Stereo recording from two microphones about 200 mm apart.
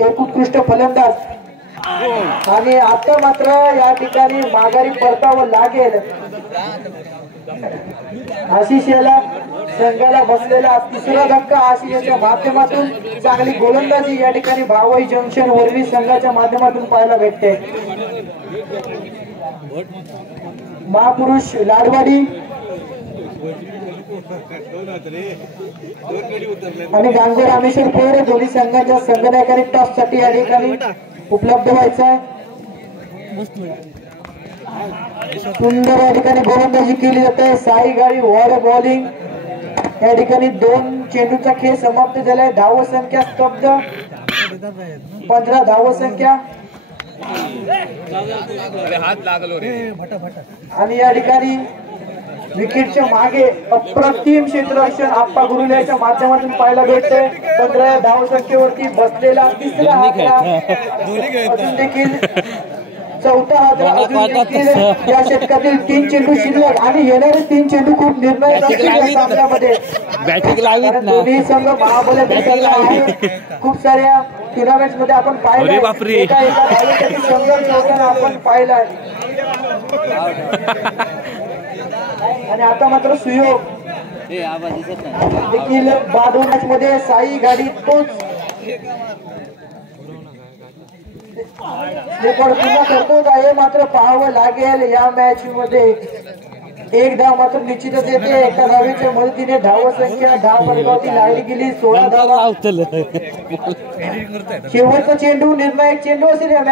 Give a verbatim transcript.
एक उत्कृष्ट फलंदाज आणि आता मात्र या ठिकाणी माघारी परतावं लागेल आशिष याला संघाला बसलेला तिसरा धक्का आशिषच्या माध्यमातून चांगली गोलंदाजी या ठिकाणी भावई जंक्शन वरवी संघाच्या माध्यमातून पाहायला भेटते। महापुरुष लाडवाडी आणि गांगोर रामेश्वर पोरे दोन्ही संघाच्या संघनायकांनी टॉस साठी या ठिकाणी उपलब्ध व्हायचा आहे। सुंदर या ठिकाणी गोलंदाजी केली जाते। साई गाडी वॉर बॉलिंग या ठिकाणी दोन चेंडूचा खेळ समाप्त झालाय। धाव संख्या स्तब्ध पंधरा धाव संख्या आणि या ठिकाणी विकेटच्या मागे अप्रतिम क्षेत्ररक्षण आप्पा गुरुल्याच्या माध्यमातून पाहायला भेटते। पंधरा धाव संख्येवरती बसलेला तिसरा हादरा अजून देखील चौथा हादरा अजून देखील या षटकातील तीन चेंडू शिल्लक आणि येणारे तीन चेंडू खूप निर्णायक असतील सामन्यामध्ये। दोन्ही संघ महाबल दिसायला आहे। खूप साऱ्या टुर्नामेंट मध्ये आपण पाहिलं संघर्ष होताना आपण पाहिलाय आणि आता मात्र सुयोग देखील बादू मॅच मध्ये साई गाडी तोच रेकॉर्ड पूर्ण करतोच आहे। मात्र पाहावं लागेल या मॅच मध्ये एक धाव मात्र निश्चितच येते। एका धावेच्या मदतीने धाव संख्या धाव फलकावरती लावली गेली सोळा धावा। शेवटचा चेंडू निर्णायक चेंडू असेल या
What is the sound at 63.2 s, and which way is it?
A man's voice, 50° right (ahead or behind).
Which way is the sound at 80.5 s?
5° right (ahead or behind).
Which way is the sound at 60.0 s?
25° right (ahead or behind).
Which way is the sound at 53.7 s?
30° right (ahead or behind).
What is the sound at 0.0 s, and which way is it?
Speech, 50° right (ahead or behind).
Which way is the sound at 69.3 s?
45° right (ahead or behind).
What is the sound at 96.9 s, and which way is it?
A woman's voice, 50° right (ahead or behind).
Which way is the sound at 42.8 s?
50° right (ahead or behind).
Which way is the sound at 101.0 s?
55° right (ahead or behind).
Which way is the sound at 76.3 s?
50° right (ahead or behind).